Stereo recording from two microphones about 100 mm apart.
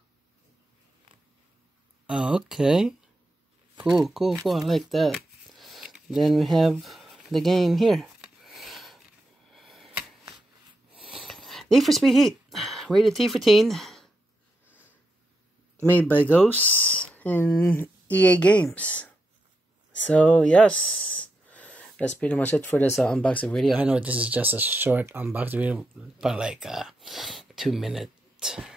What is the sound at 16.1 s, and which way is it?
Speech, 20° left (ahead or behind).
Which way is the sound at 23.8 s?
15° right (ahead or behind).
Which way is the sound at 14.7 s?
15° right (ahead or behind).